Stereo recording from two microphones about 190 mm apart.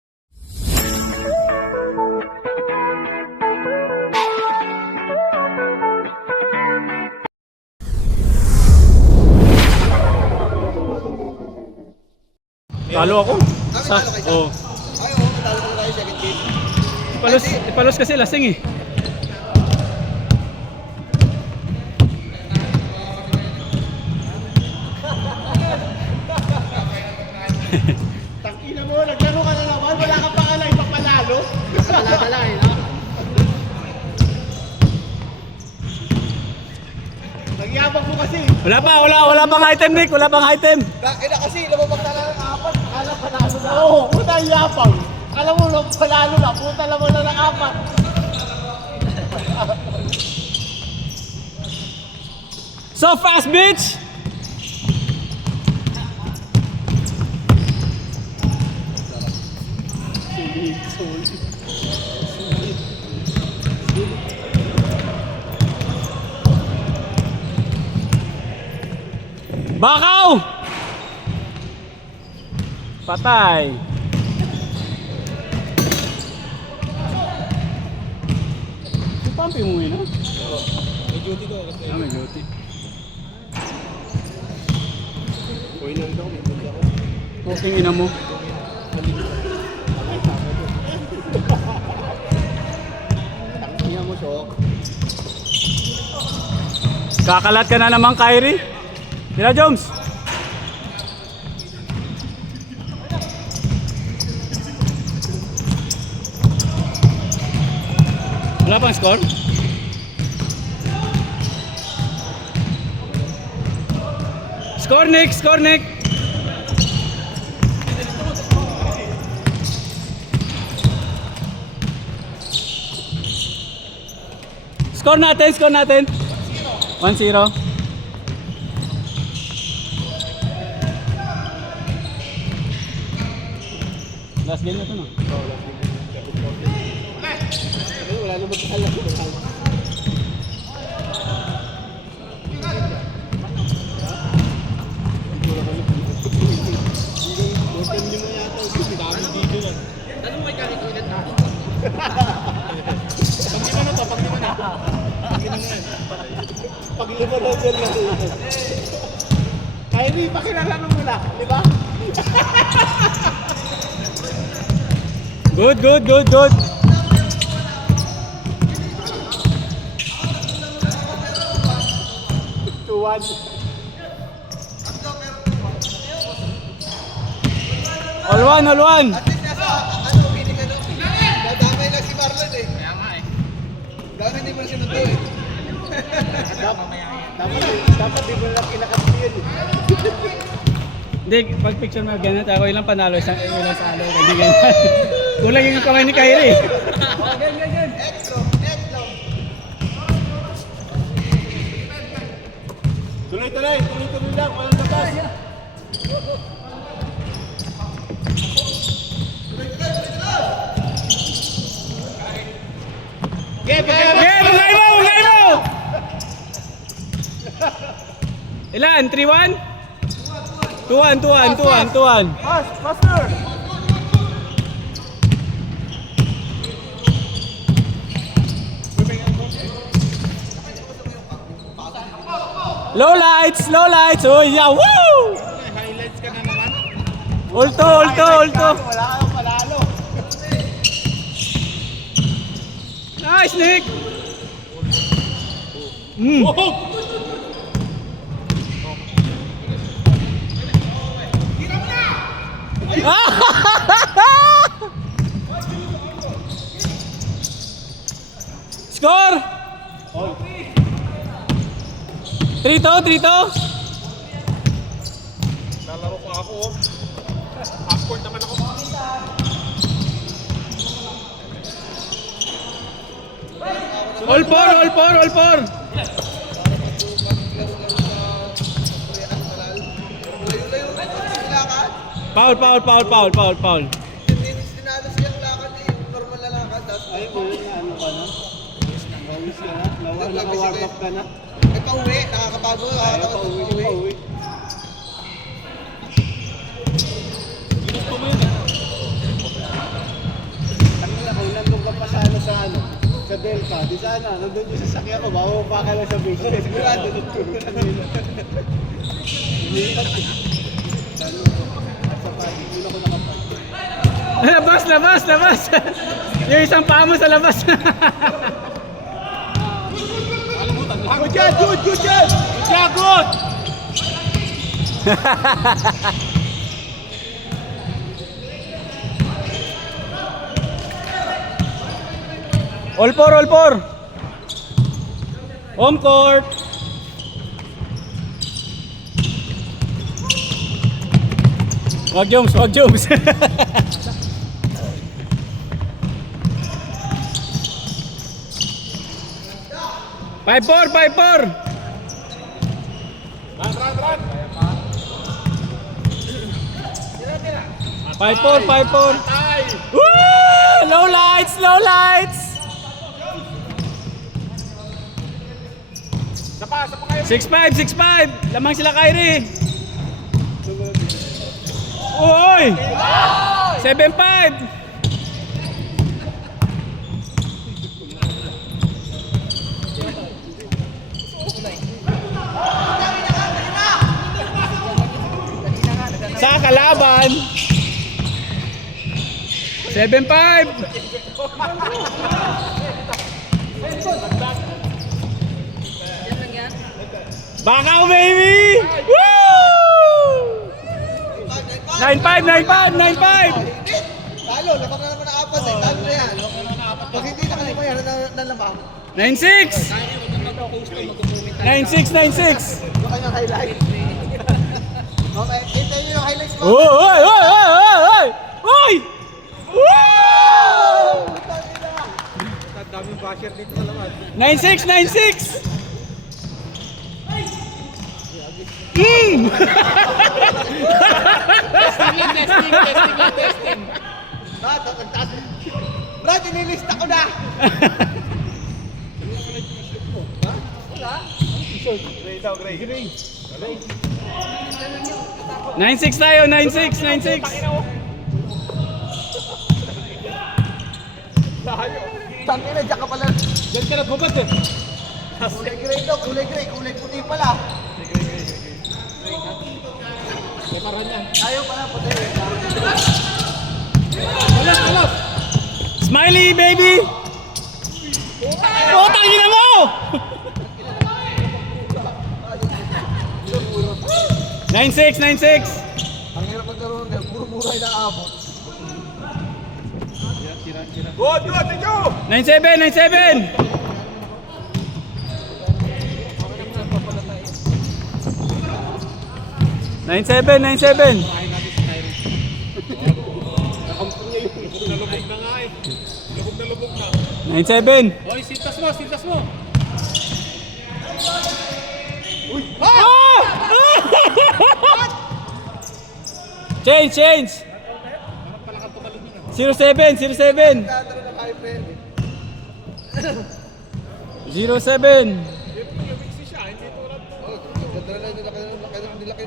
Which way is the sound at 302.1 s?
50° left (ahead or behind).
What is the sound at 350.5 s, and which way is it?
A man's voice, 55° left (ahead or behind).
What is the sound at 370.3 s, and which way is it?
Basketball bounce, 60° right (ahead or behind).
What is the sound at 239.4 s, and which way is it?
Basketball bounce, 35° left (ahead or behind).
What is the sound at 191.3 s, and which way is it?
Speech, 60° left (ahead or behind).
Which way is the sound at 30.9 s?
55° left (ahead or behind).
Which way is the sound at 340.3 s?
Centre (ahead or behind).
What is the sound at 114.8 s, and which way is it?
A man's voice, 55° left (ahead or behind).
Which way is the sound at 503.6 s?
50° right (ahead or behind).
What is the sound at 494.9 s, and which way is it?
Basketball bounce, 55° right (ahead or behind).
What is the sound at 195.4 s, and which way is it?
Speech, 60° left (ahead or behind).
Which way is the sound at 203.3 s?
30° right (ahead or behind).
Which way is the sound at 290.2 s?
50° left (ahead or behind).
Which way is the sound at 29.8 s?
55° left (ahead or behind).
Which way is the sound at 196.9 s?
60° left (ahead or behind).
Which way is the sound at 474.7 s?
40° left (ahead or behind).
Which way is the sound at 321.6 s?
55° left (ahead or behind).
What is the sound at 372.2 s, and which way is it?
Speech, 40° left (ahead or behind).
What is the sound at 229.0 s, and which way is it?
Basketball bounce, 10° left (ahead or behind).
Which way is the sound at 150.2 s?
60° left (ahead or behind).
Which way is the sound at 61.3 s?
10° right (ahead or behind).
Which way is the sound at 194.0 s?
35° left (ahead or behind).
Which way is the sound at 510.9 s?
60° right (ahead or behind).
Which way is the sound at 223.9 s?
55° right (ahead or behind).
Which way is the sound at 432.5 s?
65° left (ahead or behind).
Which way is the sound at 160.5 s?
5° right (ahead or behind).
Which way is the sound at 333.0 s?
15° left (ahead or behind).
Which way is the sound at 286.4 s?
55° left (ahead or behind).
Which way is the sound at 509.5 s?
30° right (ahead or behind).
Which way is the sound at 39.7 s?
Centre (ahead or behind).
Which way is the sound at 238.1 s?
Centre (ahead or behind).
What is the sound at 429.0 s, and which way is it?
A man's voice, 50° left (ahead or behind).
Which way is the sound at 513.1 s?
60° right (ahead or behind).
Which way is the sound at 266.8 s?
15° right (ahead or behind).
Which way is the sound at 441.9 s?
30° left (ahead or behind).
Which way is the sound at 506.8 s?
30° right (ahead or behind).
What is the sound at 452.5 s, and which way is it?
Speech, 10° left (ahead or behind).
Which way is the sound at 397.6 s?
35° right (ahead or behind).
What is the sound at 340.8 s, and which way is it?
Trickle, centre (ahead or behind).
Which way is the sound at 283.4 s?
40° left (ahead or behind).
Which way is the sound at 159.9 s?
30° right (ahead or behind).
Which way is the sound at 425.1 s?
40° left (ahead or behind).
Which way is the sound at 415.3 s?
25° right (ahead or behind).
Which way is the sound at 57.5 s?
Centre (ahead or behind).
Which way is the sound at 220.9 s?
50° left (ahead or behind).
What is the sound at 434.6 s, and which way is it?
A man's voice, 50° left (ahead or behind).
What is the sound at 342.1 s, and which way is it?
Speech, 30° right (ahead or behind).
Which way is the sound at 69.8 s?
25° right (ahead or behind).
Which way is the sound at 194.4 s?
60° left (ahead or behind).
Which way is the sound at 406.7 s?
40° left (ahead or behind).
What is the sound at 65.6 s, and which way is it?
Basketball bounce, 15° left (ahead or behind).